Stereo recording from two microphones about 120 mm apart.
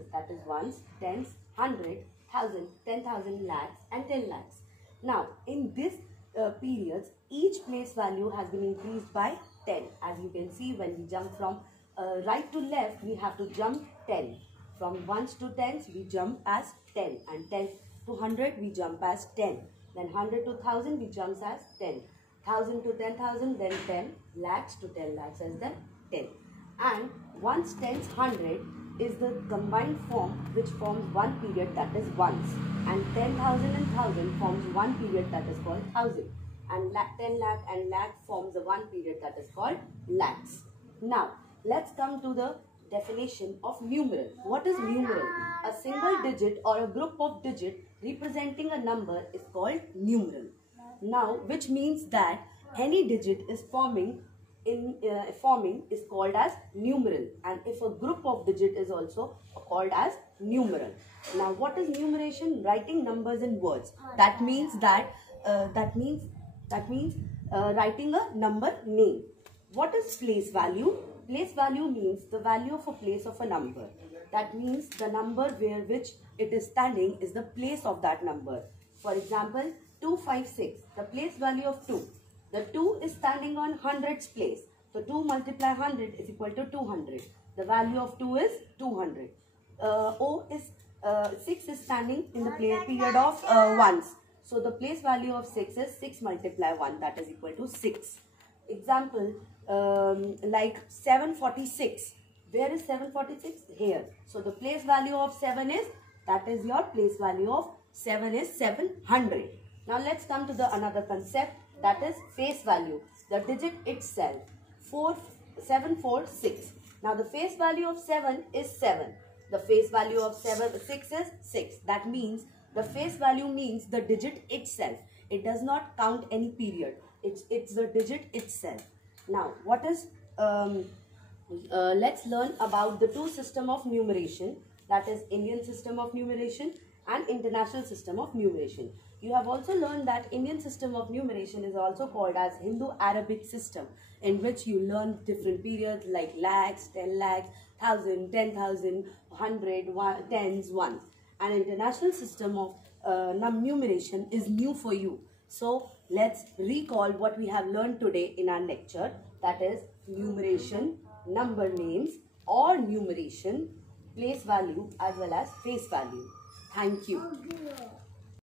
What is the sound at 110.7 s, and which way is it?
A woman's voice, 25° right (ahead or behind).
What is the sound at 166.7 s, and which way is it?
Speech, 35° right (ahead or behind).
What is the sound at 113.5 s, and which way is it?
A woman's voice, 30° right (ahead or behind).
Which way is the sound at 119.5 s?
30° right (ahead or behind).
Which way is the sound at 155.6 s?
35° right (ahead or behind).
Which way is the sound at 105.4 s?
35° right (ahead or behind).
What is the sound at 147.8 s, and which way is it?
Speech, 35° right (ahead or behind).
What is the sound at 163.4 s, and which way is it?
Speech, 40° right (ahead or behind).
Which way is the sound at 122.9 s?
30° right (ahead or behind).